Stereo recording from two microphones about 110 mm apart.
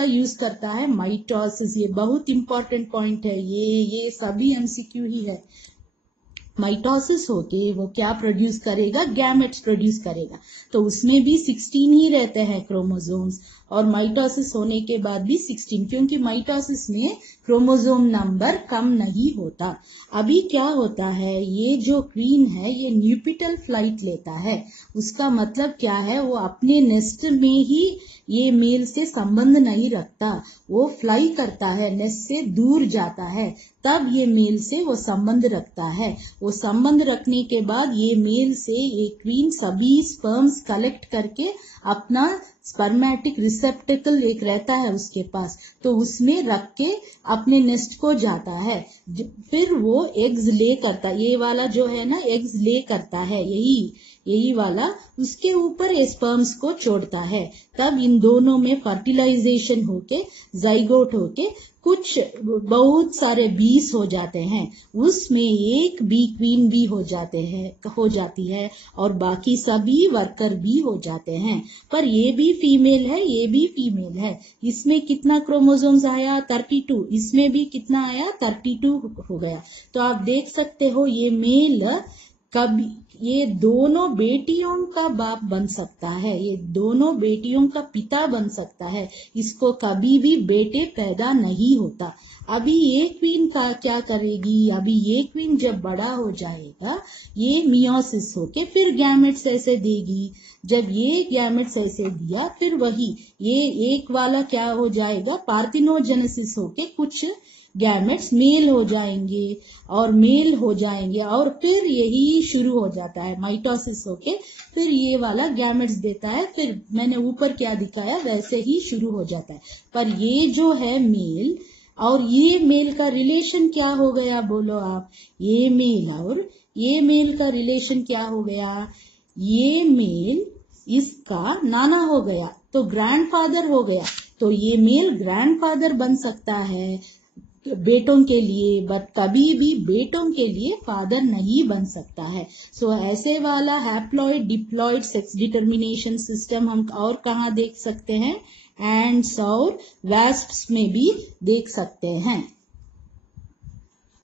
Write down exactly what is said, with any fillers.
Use करता है mitosis. ये बहुत इंपॉर्टेंट पॉइंट है, ये ये सभी एमसीक्यू ही है। माइटोसिस होके वो क्या प्रोड्यूस करेगा, गैमेट्स प्रोड्यूस करेगा। तो उसमें भी सिक्सटीन ही रहते हैं क्रोमोसोम्स, और माइटोसिस होने के बाद भी सिक्सटीन, क्योंकि माइटोसिस में क्रोमोसोम नंबर कम नहीं होता। अभी क्या होता है, ये जो क्वीन है ये न्यूपिटल फ्लाइट लेता है। उसका मतलब क्या है, वो अपने नेस्ट में ही ये मेल से संबंध नहीं रखता, वो फ्लाई करता है, नेस्ट से दूर जाता है, तब ये मेल से वो संबंध रखता है। वो संबंध रखने के बाद ये मेल से ये क्वीन सभी स्पर्म्स कलेक्ट करके अपना स्पर्मेटिक रिसेप्टेकल एक रहता है उसके पास, तो उसमें रख के अपने नेस्ट को जाता है। फिर वो एग्स ले करता है, ये वाला जो है ना एग्स ले करता है, यही यही वाला, उसके ऊपर स्पर्म्स को छोड़ता है। तब इन दोनों में फर्टिलाइजेशन होके जाइगोट होके कुछ बहुत सारे बीस हो जाते हैं, उसमें एक बी क्वीन भी हो जाते हैं हो जाती है और बाकी सभी वर्कर भी हो जाते हैं। पर ये भी फीमेल है, ये भी फीमेल है। इसमें कितना क्रोमोसोम्स आया, थर्टी टू, इसमें भी कितना आया, थर्टी टू हो गया। तो आप देख सकते हो ये मेल कभी ये दोनों बेटियों का बाप बन सकता है, ये दोनों बेटियों का पिता बन सकता है। इसको कभी भी बेटे पैदा नहीं होता। अभी ये क्वीन का क्या करेगी, अभी ये क्वीन जब बड़ा हो जाएगा ये मियोसिस होके फिर गैमेट्स ऐसे देगी। जब ये गैमेट्स ऐसे दिया फिर वही ये एक वाला क्या हो जाएगा, पार्थिनोजेनेसिस होके कुछ गैमेट्स मेल हो जाएंगे और मेल हो जाएंगे और फिर यही शुरू हो जाता है माइटोसिस होके, फिर ये वाला गैमेट्स देता है। फिर मैंने ऊपर क्या दिखाया वैसे ही शुरू हो जाता है। पर ये जो है मेल और ये मेल का रिलेशन क्या हो गया, बोलो आप, ये मेल और ये मेल का रिलेशन क्या हो गया, ये मेल इसका नाना हो गया तो ग्रैंडफादर हो गया। तो ये मेल ग्रैंडफादर बन सकता है बेटों के लिए, बट कभी भी बेटों के लिए फादर नहीं बन सकता है। सो so, ऐसे वाला haploid diploid sex determination system हम और कहाँ देख सकते हैं, एंड्स और वास्प्स में भी देख सकते हैं।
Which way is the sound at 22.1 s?
35° right (ahead or behind).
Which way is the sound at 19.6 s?
50° right (ahead or behind).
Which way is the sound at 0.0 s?
35° right (ahead or behind).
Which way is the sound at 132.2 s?
40° right (ahead or behind).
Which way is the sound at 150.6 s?
45° right (ahead or behind).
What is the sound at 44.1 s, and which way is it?
A woman's voice, 30° right (ahead or behind).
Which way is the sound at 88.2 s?
40° right (ahead or behind).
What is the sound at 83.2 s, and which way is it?
Speech, 50° right (ahead or behind).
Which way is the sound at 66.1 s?
45° right (ahead or behind).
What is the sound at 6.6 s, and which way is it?
A woman's voice, 50° right (ahead or behind).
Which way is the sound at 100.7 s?
40° right (ahead or behind).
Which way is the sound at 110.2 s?
50° right (ahead or behind).